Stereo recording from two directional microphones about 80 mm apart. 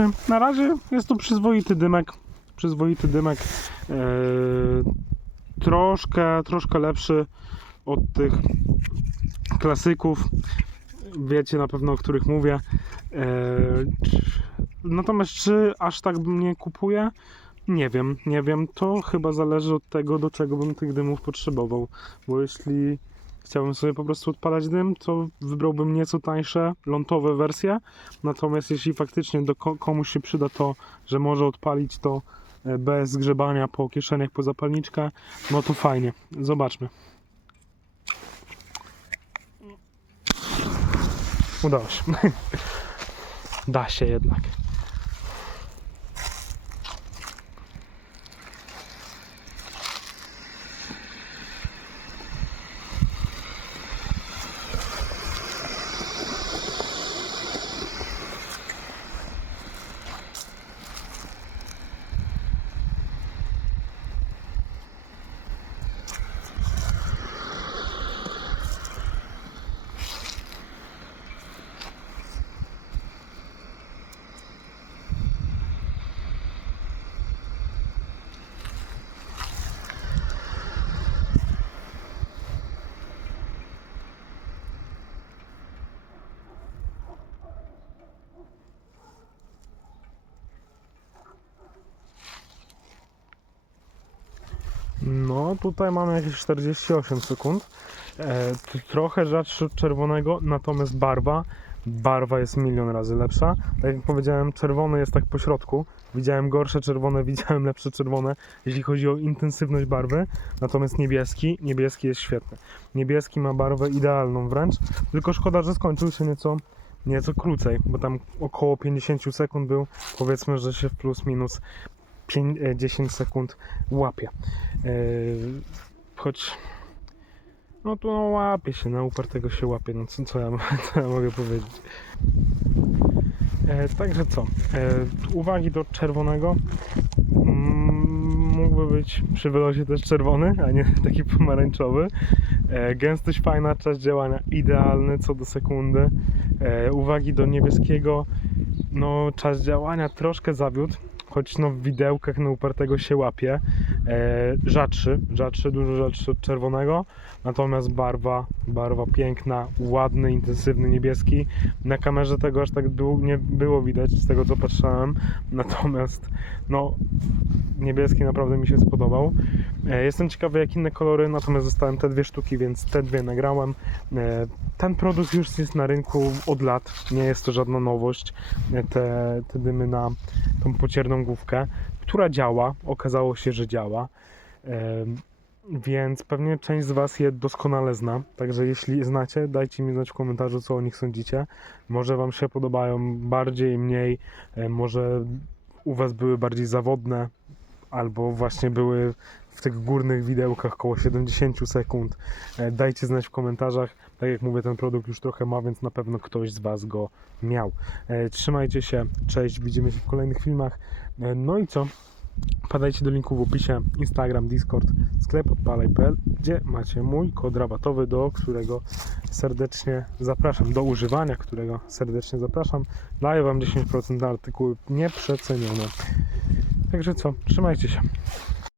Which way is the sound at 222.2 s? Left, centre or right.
Right.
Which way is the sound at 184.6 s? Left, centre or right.
Right.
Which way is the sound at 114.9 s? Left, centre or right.
Right.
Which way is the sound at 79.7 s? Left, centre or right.
Right.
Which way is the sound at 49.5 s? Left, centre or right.
Right.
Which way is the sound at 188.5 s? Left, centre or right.
Right.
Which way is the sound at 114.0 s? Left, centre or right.
Right.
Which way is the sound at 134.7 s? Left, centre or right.
Centre.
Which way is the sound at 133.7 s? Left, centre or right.
Right.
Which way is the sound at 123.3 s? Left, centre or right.
Right.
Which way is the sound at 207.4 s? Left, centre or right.
Right.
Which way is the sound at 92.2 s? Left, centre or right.
Centre.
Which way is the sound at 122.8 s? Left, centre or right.
Right.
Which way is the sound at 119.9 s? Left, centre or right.
Centre.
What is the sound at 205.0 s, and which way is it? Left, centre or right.
Speech, right.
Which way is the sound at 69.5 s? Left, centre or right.
Right.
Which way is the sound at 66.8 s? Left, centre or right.
Right.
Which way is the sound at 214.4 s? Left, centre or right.
Right.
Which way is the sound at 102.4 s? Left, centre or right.
Right.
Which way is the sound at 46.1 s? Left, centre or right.
Right.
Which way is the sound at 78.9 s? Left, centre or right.
Right.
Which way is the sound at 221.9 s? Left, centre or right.
Right.